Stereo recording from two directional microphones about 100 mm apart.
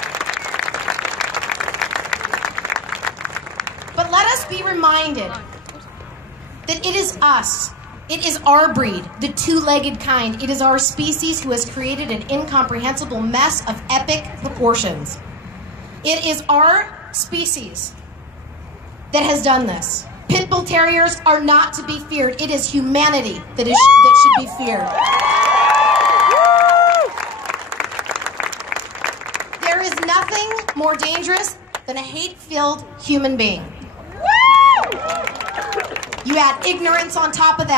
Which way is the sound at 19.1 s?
65° right (ahead or behind).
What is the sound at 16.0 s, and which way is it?
A woman's voice, 65° right (ahead or behind).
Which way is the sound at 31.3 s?
50° right (ahead or behind).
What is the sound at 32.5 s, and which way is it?
A woman's voice, 55° right (ahead or behind).